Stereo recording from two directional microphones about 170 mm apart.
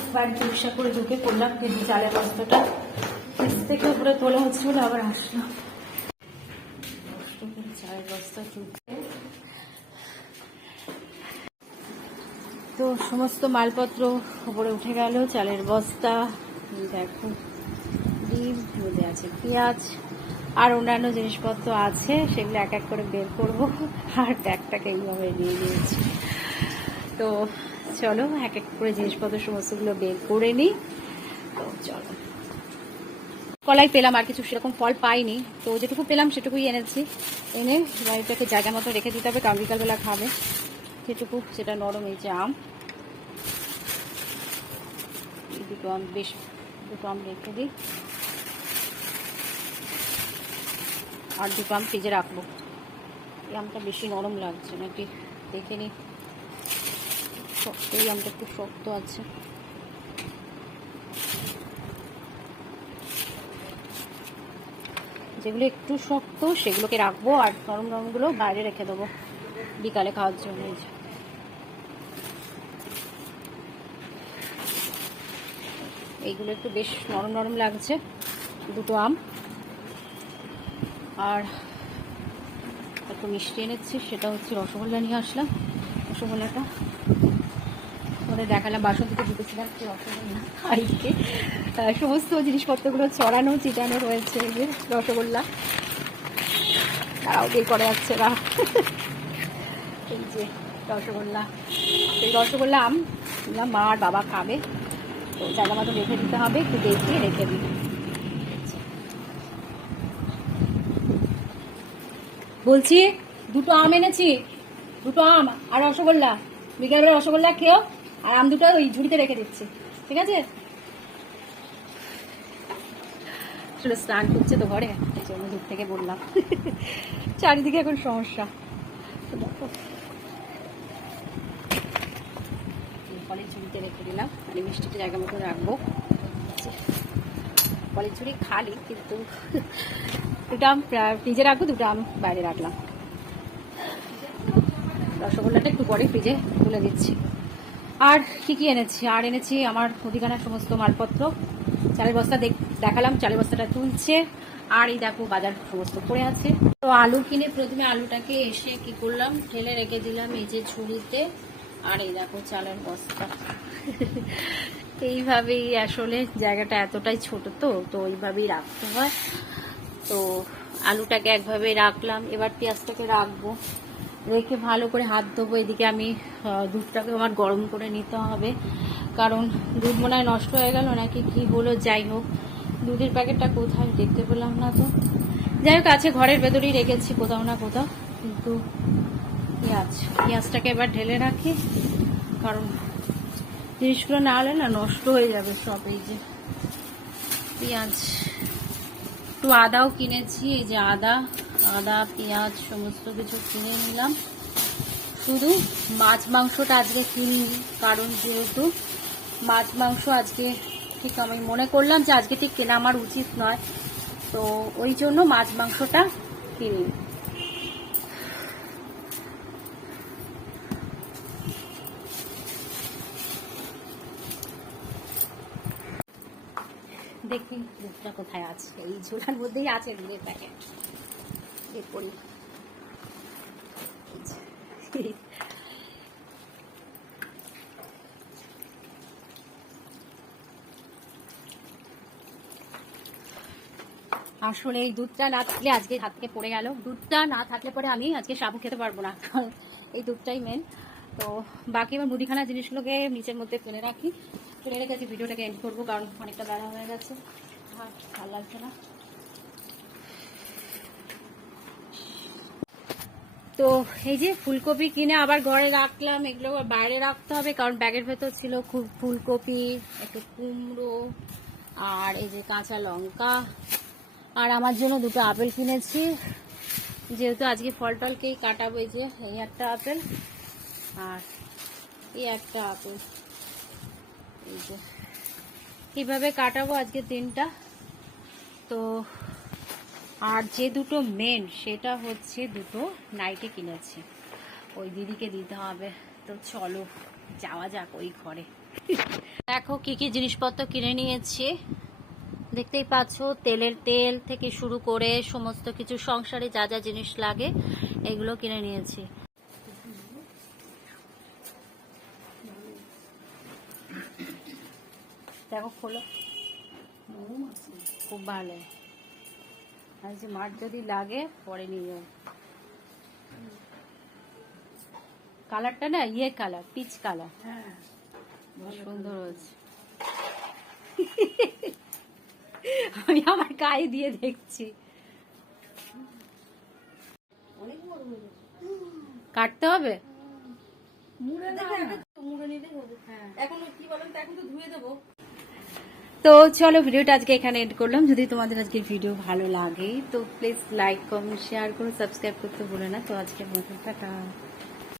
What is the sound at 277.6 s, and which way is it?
Speech, 10° right (ahead or behind).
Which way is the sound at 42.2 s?
Centre (ahead or behind).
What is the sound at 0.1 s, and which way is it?
A woman's voice, 15° right (ahead or behind).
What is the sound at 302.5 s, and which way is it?
Speech, 15° left (ahead or behind).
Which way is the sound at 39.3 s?
20° right (ahead or behind).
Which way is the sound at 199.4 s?
10° right (ahead or behind).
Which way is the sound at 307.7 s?
10° right (ahead or behind).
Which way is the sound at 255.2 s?
5° right (ahead or behind).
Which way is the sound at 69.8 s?
Centre (ahead or behind).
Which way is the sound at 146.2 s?
Centre (ahead or behind).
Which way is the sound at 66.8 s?
Centre (ahead or behind).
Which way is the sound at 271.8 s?
20° right (ahead or behind).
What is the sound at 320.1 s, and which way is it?
A woman's voice, 20° left (ahead or behind).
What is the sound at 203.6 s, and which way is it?
A woman's voice, 25° right (ahead or behind).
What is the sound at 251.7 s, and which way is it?
A woman's voice, 5° right (ahead or behind).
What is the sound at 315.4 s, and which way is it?
Speech, 15° left (ahead or behind).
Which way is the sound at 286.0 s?
Centre (ahead or behind).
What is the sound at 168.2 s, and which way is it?
Speech, 15° left (ahead or behind).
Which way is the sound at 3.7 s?
15° right (ahead or behind).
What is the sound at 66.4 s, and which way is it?
Speech, 10° right (ahead or behind).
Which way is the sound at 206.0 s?
20° right (ahead or behind).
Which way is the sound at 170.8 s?
5° right (ahead or behind).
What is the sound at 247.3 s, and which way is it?
A woman's voice, 15° left (ahead or behind).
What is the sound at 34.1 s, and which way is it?
A woman's voice, centre (ahead or behind).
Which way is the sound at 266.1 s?
40° right (ahead or behind).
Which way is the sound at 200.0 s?
30° right (ahead or behind).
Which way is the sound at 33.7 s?
10° right (ahead or behind).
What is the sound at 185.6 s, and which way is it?
A woman's voice, centre (ahead or behind).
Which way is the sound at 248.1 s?
5° right (ahead or behind).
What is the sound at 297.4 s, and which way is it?
Speech, centre (ahead or behind).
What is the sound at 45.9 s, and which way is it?
A woman's voice, centre (ahead or behind).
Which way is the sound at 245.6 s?
Centre (ahead or behind).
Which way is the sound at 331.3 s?
Centre (ahead or behind).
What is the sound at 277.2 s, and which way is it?
Speech, 5° left (ahead or behind).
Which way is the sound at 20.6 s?
Centre (ahead or behind).